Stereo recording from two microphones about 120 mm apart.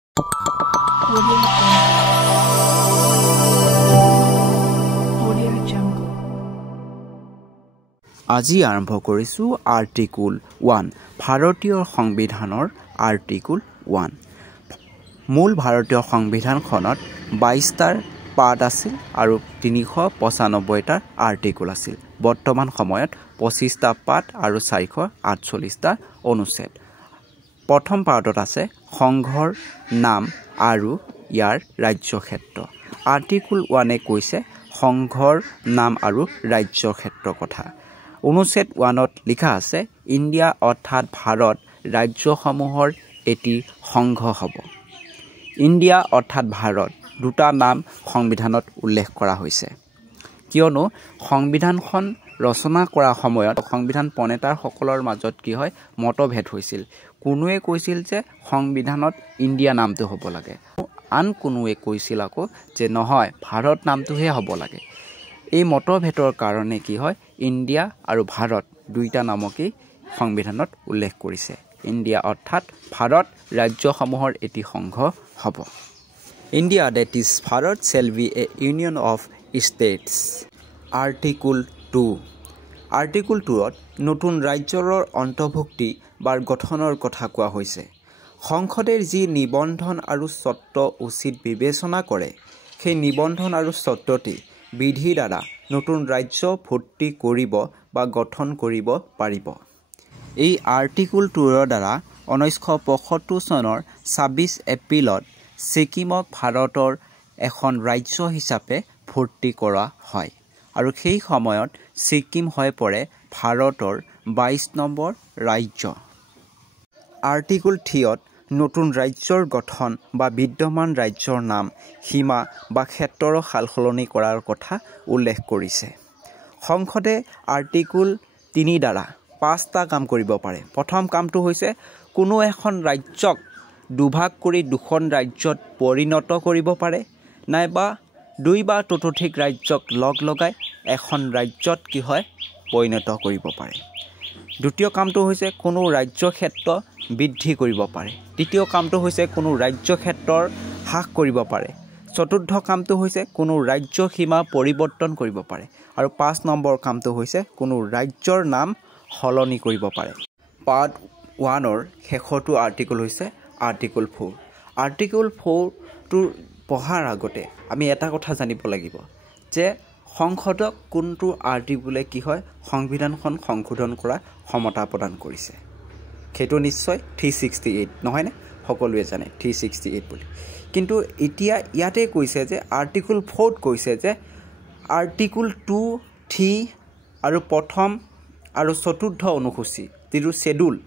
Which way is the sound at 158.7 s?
10° right (ahead or behind).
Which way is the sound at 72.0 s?
15° right (ahead or behind).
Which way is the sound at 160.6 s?
30° right (ahead or behind).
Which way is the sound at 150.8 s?
20° right (ahead or behind).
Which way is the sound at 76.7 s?
35° right (ahead or behind).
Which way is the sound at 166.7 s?
25° right (ahead or behind).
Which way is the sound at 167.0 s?
20° right (ahead or behind).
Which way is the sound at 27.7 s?
20° right (ahead or behind).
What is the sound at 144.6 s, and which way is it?
Speech, 20° right (ahead or behind).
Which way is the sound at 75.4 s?
30° right (ahead or behind).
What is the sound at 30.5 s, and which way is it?
Speech, 15° right (ahead or behind).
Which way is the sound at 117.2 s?
30° right (ahead or behind).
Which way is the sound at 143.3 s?
30° right (ahead or behind).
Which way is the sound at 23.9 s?
20° right (ahead or behind).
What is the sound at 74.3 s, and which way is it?
Speech, 20° right (ahead or behind).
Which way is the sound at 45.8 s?
10° right (ahead or behind).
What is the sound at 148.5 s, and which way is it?
Speech, centre (ahead or behind).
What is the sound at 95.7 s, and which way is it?
Speech, 20° right (ahead or behind).